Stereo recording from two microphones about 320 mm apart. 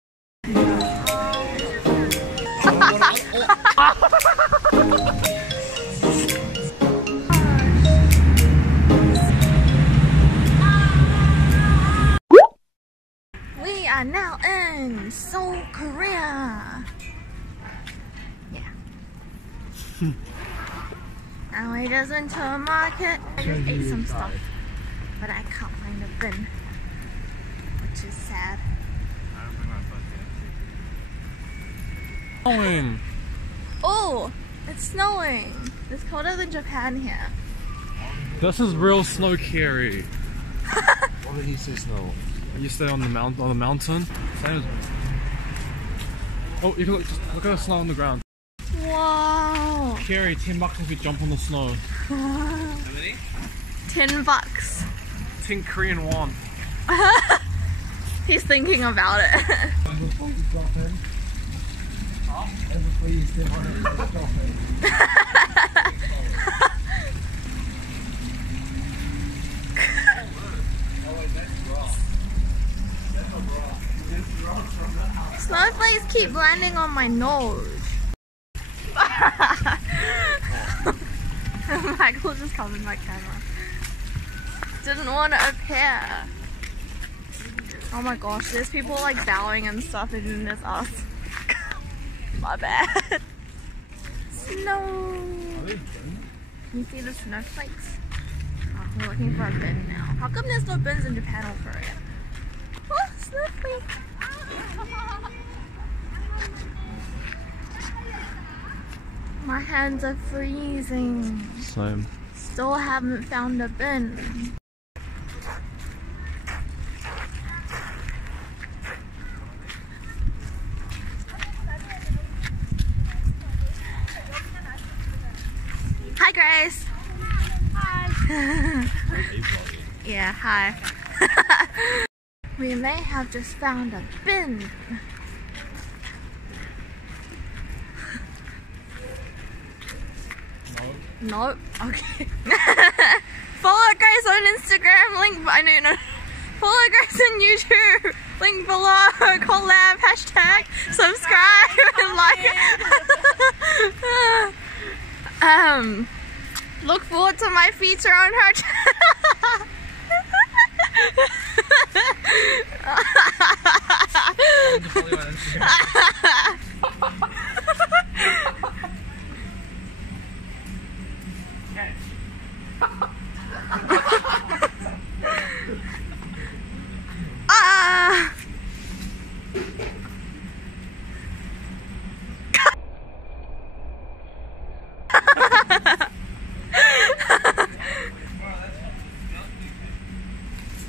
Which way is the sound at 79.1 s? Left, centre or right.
Centre.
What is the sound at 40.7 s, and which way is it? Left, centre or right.
Speech, centre.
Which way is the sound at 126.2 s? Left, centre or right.
Centre.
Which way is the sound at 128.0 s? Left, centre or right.
Centre.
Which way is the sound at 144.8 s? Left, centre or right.
Centre.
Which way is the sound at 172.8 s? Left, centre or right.
Right.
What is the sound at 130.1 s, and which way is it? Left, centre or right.
Speech, centre.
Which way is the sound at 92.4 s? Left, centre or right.
Centre.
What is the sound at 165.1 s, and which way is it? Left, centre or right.
Speech, centre.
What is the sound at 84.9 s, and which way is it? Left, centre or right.
Speech, centre.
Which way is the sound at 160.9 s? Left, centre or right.
Centre.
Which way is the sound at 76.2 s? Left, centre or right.
Centre.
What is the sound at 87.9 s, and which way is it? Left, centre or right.
Speech, centre.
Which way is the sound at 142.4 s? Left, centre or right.
Centre.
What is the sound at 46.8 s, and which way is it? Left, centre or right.
Speech, left.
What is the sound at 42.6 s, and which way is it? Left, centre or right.
Speech, left.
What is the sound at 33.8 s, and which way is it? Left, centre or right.
A woman's voice, centre.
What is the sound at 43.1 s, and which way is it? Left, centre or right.
Speech, left.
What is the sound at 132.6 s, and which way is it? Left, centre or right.
Speech, centre.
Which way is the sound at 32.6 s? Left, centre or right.
Left.